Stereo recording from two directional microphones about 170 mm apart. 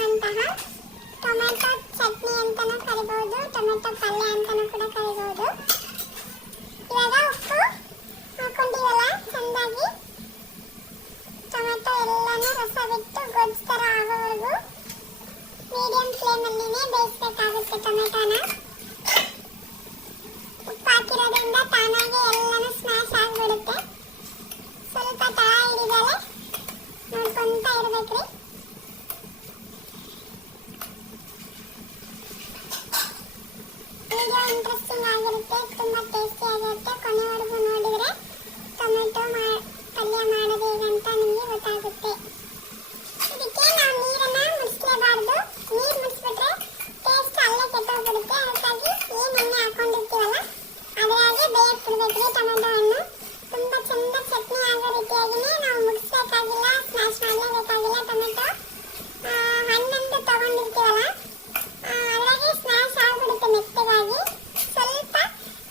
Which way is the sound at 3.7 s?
5° right (ahead or behind).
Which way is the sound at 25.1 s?
20° right (ahead or behind).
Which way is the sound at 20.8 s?
10° right (ahead or behind).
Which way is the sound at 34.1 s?
15° right (ahead or behind).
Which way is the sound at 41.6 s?
Centre (ahead or behind).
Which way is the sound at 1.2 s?
10° right (ahead or behind).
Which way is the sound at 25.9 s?
15° right (ahead or behind).